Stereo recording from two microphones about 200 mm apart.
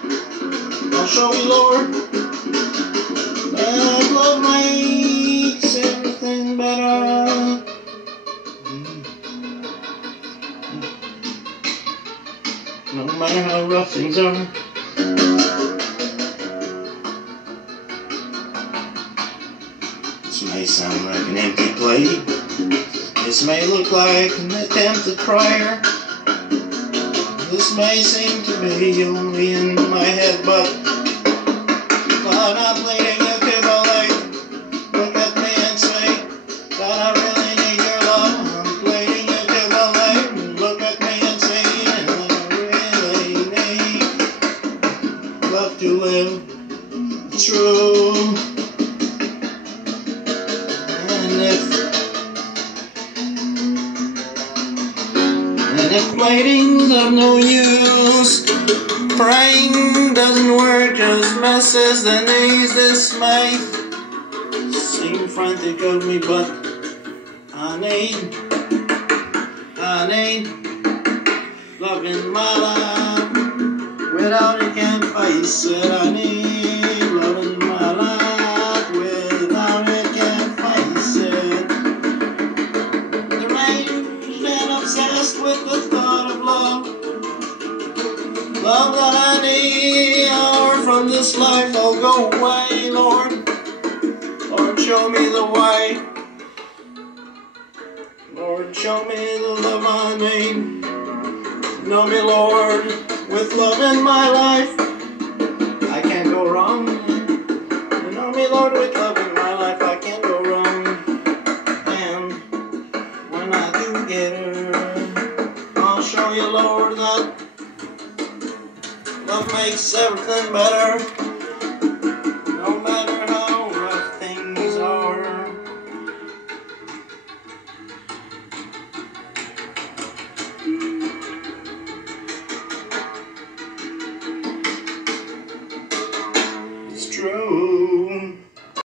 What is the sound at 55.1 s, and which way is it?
Music, 45° left (ahead or behind).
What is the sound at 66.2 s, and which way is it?
Music, 10° left (ahead or behind).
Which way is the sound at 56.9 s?
50° left (ahead or behind).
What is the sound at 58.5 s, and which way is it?
Music, 40° left (ahead or behind).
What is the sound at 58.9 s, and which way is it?
Music, 15° left (ahead or behind).